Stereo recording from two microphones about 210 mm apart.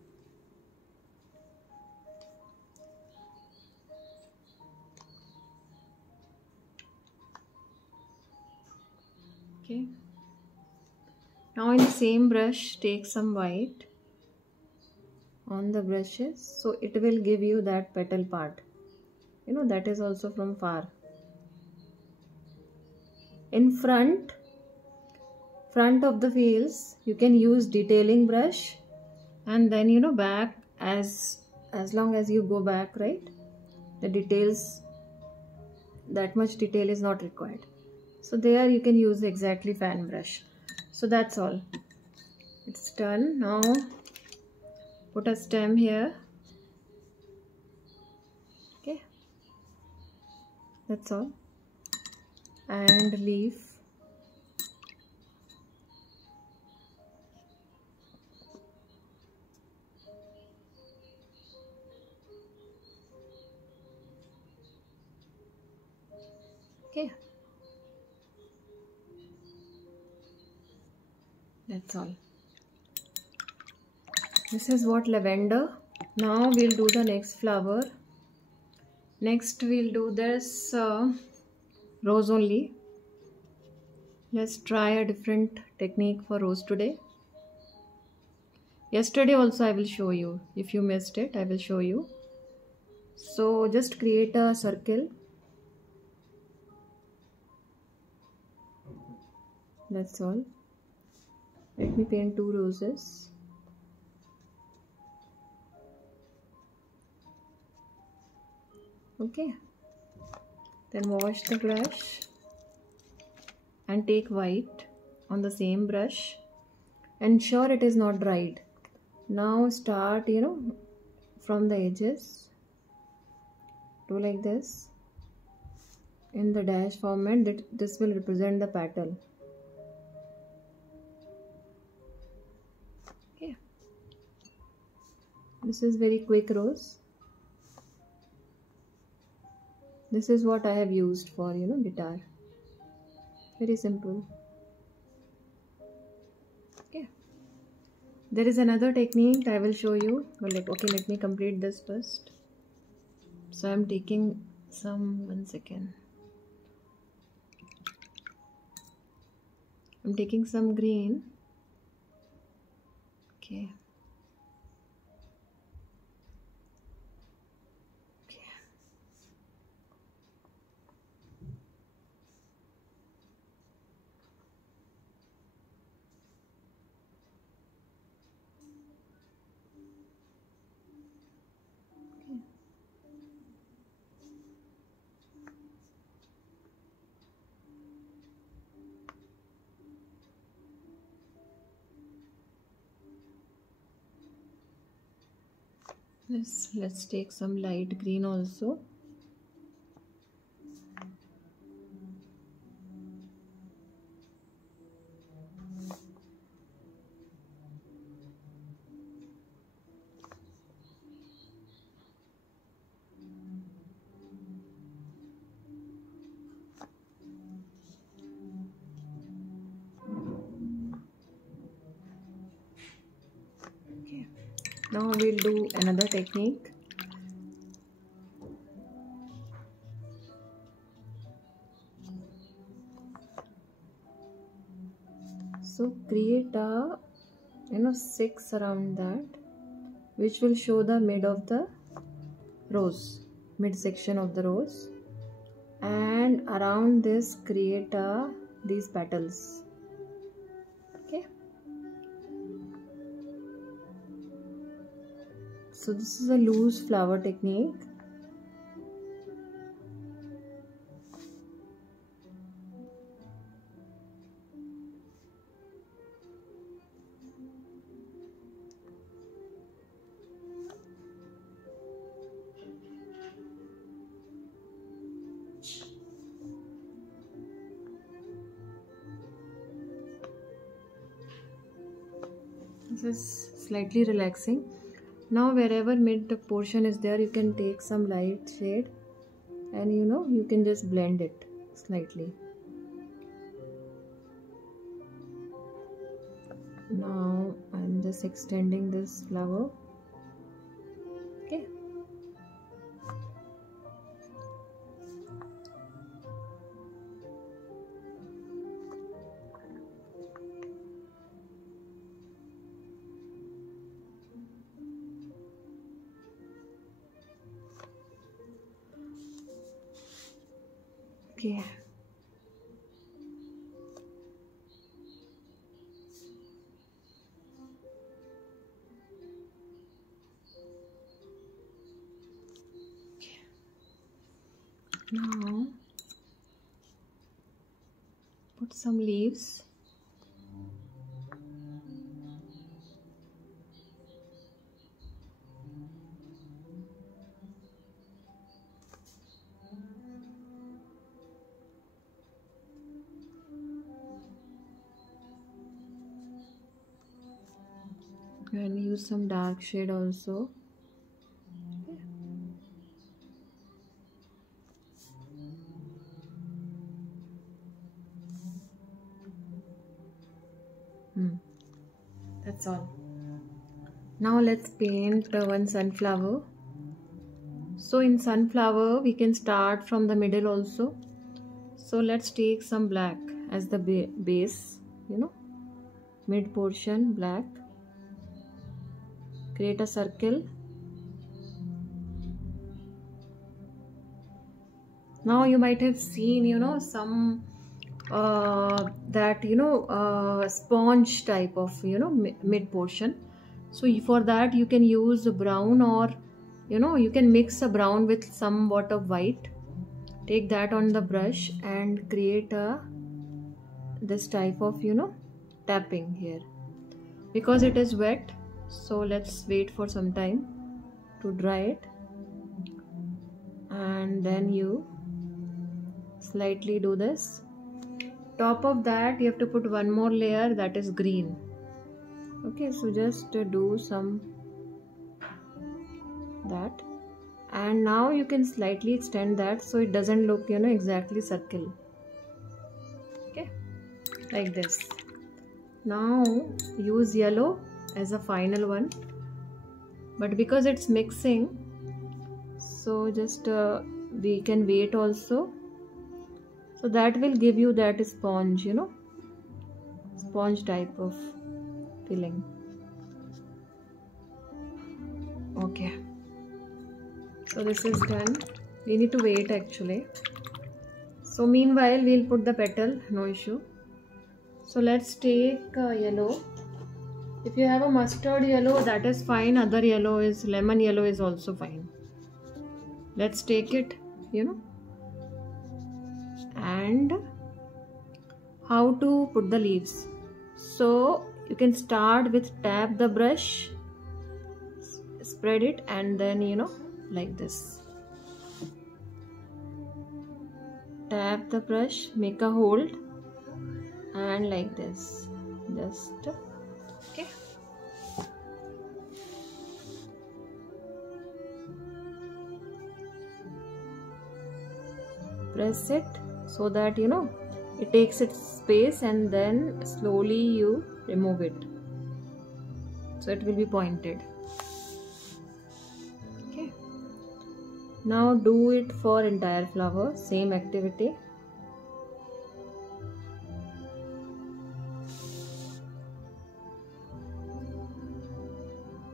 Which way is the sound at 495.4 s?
5° right (ahead or behind).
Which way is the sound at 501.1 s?
5° right (ahead or behind).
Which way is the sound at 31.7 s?
15° right (ahead or behind).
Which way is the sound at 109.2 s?
15° right (ahead or behind).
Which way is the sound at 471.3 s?
10° right (ahead or behind).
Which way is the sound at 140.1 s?
15° right (ahead or behind).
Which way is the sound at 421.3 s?
10° right (ahead or behind).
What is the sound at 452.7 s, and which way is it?
Music, 10° right (ahead or behind).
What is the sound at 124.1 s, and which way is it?
A woman's voice, 15° right (ahead or behind).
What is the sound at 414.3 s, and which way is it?
Speech, 10° right (ahead or behind).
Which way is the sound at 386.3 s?
10° right (ahead or behind).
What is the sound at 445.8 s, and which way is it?
A woman's voice, 10° right (ahead or behind).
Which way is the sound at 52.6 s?
10° right (ahead or behind).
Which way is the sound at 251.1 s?
15° right (ahead or behind).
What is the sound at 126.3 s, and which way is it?
A woman's voice, 15° right (ahead or behind).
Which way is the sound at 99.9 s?
15° right (ahead or behind).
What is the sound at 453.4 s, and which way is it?
A woman's voice, 10° right (ahead or behind).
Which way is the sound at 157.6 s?
30° left (ahead or behind).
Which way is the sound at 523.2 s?
5° right (ahead or behind).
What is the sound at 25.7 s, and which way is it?
A woman's voice, 15° right (ahead or behind).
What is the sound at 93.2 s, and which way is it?
Speech, 5° right (ahead or behind).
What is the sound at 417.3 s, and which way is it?
A woman's voice, 5° right (ahead or behind).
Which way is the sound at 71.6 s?
10° right (ahead or behind).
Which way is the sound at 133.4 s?
10° right (ahead or behind).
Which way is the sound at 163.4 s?
Centre (ahead or behind).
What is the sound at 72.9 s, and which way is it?
Clink, 30° left (ahead or behind).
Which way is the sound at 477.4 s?
15° left (ahead or behind).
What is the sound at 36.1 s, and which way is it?
A woman's voice, 15° right (ahead or behind).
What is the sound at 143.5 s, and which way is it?
A woman's voice, 15° right (ahead or behind).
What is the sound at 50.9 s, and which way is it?
Clink, 10° right (ahead or behind).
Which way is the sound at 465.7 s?
5° right (ahead or behind).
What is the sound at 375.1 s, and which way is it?
A woman's voice, 10° right (ahead or behind).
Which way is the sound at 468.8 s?
10° right (ahead or behind).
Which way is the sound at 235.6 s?
15° right (ahead or behind).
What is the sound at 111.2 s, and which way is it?
Speech, 15° right (ahead or behind).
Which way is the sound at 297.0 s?
15° right (ahead or behind).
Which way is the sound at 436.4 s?
10° right (ahead or behind).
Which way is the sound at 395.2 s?
10° right (ahead or behind).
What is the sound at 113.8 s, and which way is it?
Speech, 10° right (ahead or behind).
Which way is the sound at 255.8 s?
15° right (ahead or behind).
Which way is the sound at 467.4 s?
30° left (ahead or behind).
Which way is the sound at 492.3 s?
10° right (ahead or behind).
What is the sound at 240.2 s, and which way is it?
A woman's voice, 15° right (ahead or behind).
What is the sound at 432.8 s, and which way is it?
A woman's voice, 10° right (ahead or behind).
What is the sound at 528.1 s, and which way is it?
Speech, 10° right (ahead or behind).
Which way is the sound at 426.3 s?
10° right (ahead or behind).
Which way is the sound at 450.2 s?
Centre (ahead or behind).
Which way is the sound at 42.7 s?
10° right (ahead or behind).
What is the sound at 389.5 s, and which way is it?
A woman's voice, 10° right (ahead or behind).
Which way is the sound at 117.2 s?
15° right (ahead or behind).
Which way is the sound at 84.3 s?
Centre (ahead or behind).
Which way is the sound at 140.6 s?
15° right (ahead or behind).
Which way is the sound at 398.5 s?
10° right (ahead or behind).